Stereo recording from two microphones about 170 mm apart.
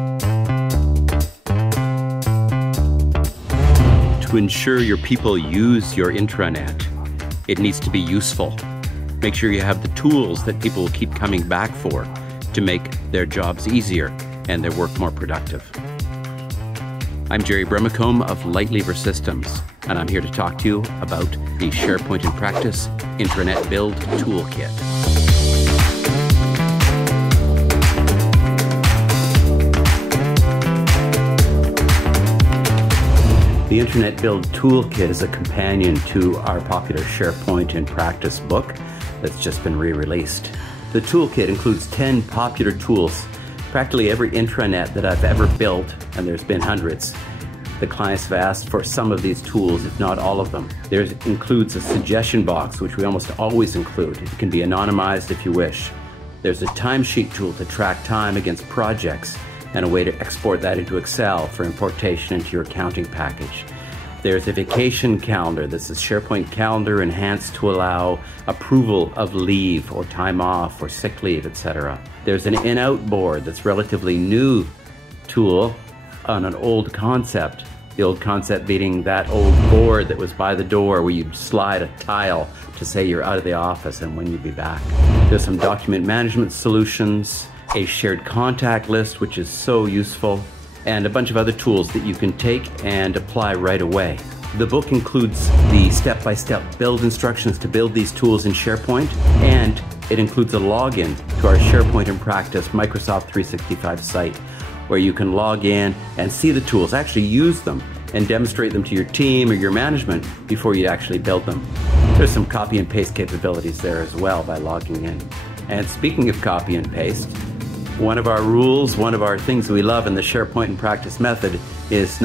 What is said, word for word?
To ensure your people use your intranet, it needs to be useful. Make sure you have the tools that people will keep coming back for to make their jobs easier and their work more productive. I'm Jerry Bremacombe of Lightlever Systems, and I'm here to talk to you about the SharePoint in Practice Intranet Build Toolkit. The Intranet Build Toolkit is a companion to our popular SharePoint in Practice book that's just been re-released. The toolkit includes ten popular tools. Practically every intranet that I've ever built, and there's been hundreds, the clients have asked for some of these tools, if not all of them. There includes a suggestion box, which we almost always include. It can be anonymized if you wish. There's a timesheet tool to track time against projects, and a way to export that into Excel for importation into your accounting package. There's a vacation calendar. This is SharePoint Calendar enhanced to allow approval of leave or time off or sick leave, et cetera. There's an in-out board that's relatively new tool on an old concept. The old concept being that old board that was by the door where you'd slide a tile to say you're out of the office and when you'd be back. There's some document management solutions, a shared contact list, which is so useful, and a bunch of other tools that you can take and apply right away. The book includes the step-by-step build instructions to build these tools in SharePoint, and it includes a login to our SharePoint in Practice Microsoft three sixty-five site, where you can log in and see the tools, actually use them, and demonstrate them to your team or your management before you actually build them. There's some copy and paste capabilities there as well by logging in. And speaking of copy and paste, one of our rules, one of our things we love in the SharePoint in Practice method is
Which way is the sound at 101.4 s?
Centre (ahead or behind).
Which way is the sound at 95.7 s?
15° right (ahead or behind).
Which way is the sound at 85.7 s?
10° right (ahead or behind).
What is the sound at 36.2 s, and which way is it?
Speech, centre (ahead or behind).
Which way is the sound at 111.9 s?
Centre (ahead or behind).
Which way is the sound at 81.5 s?
10° right (ahead or behind).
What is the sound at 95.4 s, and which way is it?
Speech, centre (ahead or behind).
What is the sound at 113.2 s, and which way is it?
Speech, centre (ahead or behind).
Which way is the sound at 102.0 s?
15° right (ahead or behind).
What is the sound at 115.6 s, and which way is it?
Speech, 10° right (ahead or behind).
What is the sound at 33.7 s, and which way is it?
Speech, 15° right (ahead or behind).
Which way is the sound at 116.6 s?
15° right (ahead or behind).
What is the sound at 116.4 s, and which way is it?
Speech, centre (ahead or behind).